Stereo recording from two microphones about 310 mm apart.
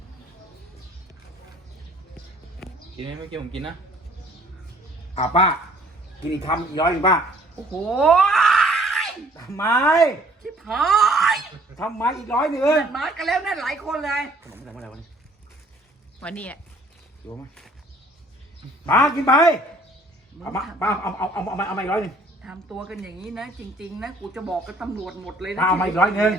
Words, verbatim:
กินไหมเมื่อกี้ผมกินนะอ่ะป้ากินอีกคำอีกร้อยอีกป้าโอ้โหทำไมชิบหายทำไมอีกร้อยหนึ่งมากันแล้วนั่นหลายคนเลยขนมอะไรวันนี้วันนี้อ่ะรู้ไหมป้ากินไปเอามาป้าเอาเอาเอาเอามาเอามาอีกร้อยหนึ่งทำตัวกันอย่างนี้นะจริงๆนะกูจะบอกกับตำรวจหมดเลยนะเอามาอีกร้อยหนึ่ง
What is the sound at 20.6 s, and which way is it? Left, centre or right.
Speech, centre.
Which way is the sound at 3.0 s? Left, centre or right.
Centre.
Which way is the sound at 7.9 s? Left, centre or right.
Centre.